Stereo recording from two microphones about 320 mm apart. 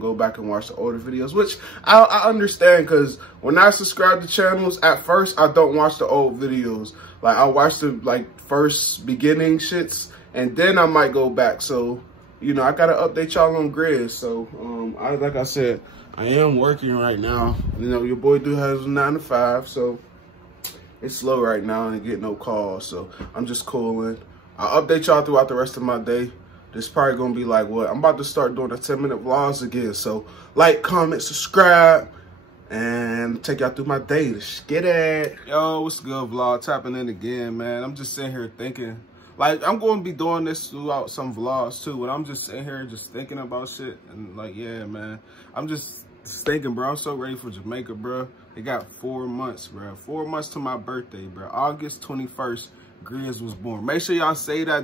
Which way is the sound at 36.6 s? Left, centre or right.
Centre.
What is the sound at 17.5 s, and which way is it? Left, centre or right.
Speech, centre.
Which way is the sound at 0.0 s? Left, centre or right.
Centre.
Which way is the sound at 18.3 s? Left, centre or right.
Centre.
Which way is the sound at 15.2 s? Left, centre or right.
Centre.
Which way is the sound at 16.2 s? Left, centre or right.
Centre.